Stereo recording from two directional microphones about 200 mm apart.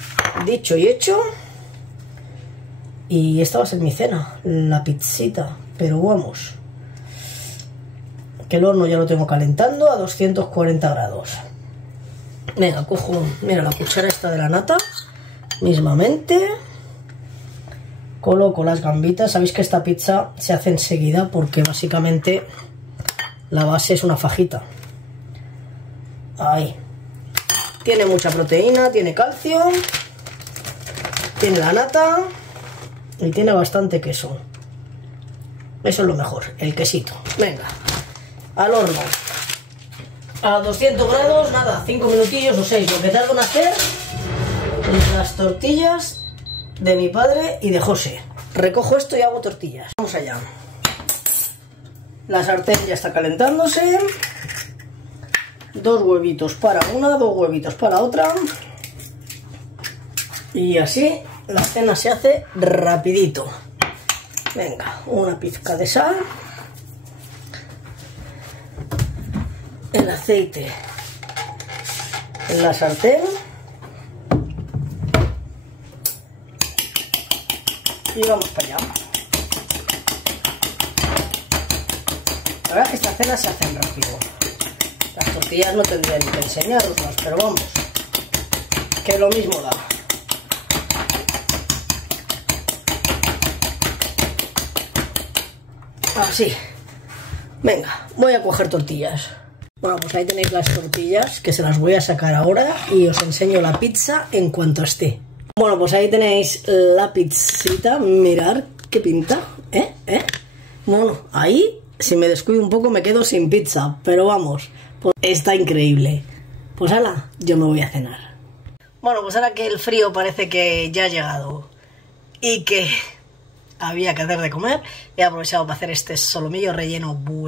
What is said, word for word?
Dicho y hecho. Y esta va a ser mi cena, la pizzita. Pero vamos, que el horno ya lo tengo calentando a doscientos cuarenta grados. Venga, cojo, mira, la cuchara esta de la nata. Mismamente. Coloco las gambitas. Sabéis que esta pizza se hace enseguida porque básicamente la base es una fajita. Ahí. Tiene mucha proteína, tiene calcio, tiene la nata y tiene bastante queso. Eso es lo mejor, el quesito. Venga, al horno. A doscientos grados, nada, cinco minutillos o seis. Lo que tardo en hacer las tortillas de mi padre y de José. Recojo esto y hago tortillas. Vamos allá. La sartén ya está calentándose. Dos huevitos para una, dos huevitos para otra. Y así la cena se hace rapidito. Venga, una pizca de sal. El aceite en la sartén. Y vamos para allá. La verdad es que estas cenas se hacen rápido. Las tortillas no tendría ni que enseñaroslas, pero vamos, que lo mismo da. Así. Venga, voy a coger tortillas. Bueno, pues ahí tenéis las tortillas, que se las voy a sacar ahora y os enseño la pizza en cuanto esté. Bueno, pues ahí tenéis la pizzita. Mirad qué pinta, ¿eh? ¿Eh? Bueno, ahí, si me descuido un poco me quedo sin pizza, pero vamos, pues está increíble. Pues ala, yo me voy a cenar. Bueno, pues ahora que el frío parece que ya ha llegado y que había que hacer de comer, he aprovechado para hacer este solomillo relleno bueno.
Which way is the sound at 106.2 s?
30° right (ahead or behind).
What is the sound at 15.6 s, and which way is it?
Speech, 25° right (ahead or behind).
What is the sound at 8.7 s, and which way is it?
Speech, 25° right (ahead or behind).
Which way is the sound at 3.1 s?
25° right (ahead or behind).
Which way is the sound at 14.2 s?
50° right (ahead or behind).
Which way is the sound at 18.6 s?
20° right (ahead or behind).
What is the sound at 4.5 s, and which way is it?
Speech, 30° right (ahead or behind).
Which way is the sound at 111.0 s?
60° right (ahead or behind).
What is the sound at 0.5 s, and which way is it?
Speech, 40° right (ahead or behind).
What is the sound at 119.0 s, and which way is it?
Speech, 5° left (ahead or behind).